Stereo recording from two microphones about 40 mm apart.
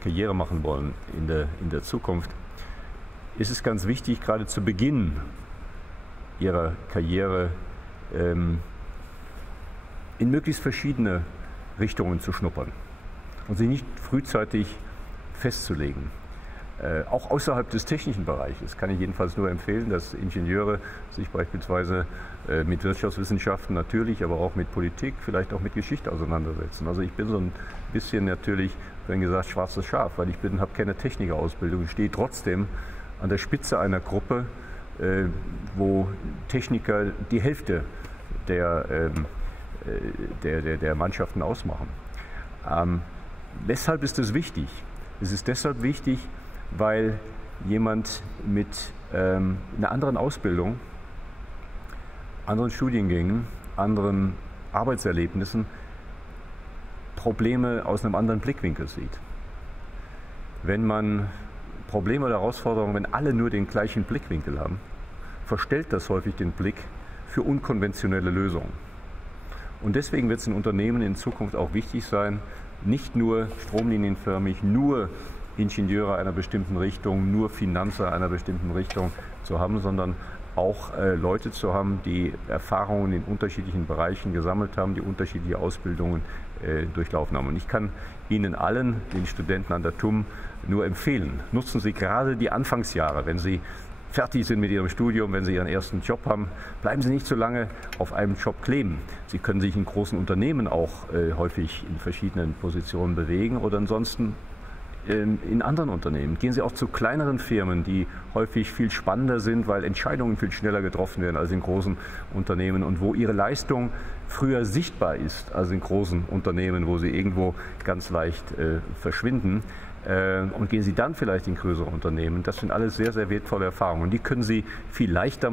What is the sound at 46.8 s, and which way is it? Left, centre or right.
Speech, right.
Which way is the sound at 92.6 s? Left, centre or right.
Right.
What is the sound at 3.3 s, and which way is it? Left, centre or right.
Speech, right.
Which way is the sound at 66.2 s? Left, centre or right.
Right.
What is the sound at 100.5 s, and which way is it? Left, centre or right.
A man's voice, right.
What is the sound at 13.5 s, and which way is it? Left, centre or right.
Speech, right.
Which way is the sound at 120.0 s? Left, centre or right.
Right.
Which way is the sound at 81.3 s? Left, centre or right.
Right.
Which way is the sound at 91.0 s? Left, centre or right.
Right.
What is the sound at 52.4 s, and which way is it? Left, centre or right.
Speech, right.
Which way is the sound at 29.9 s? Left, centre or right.
Right.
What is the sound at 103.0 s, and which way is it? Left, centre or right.
A man's voice, right.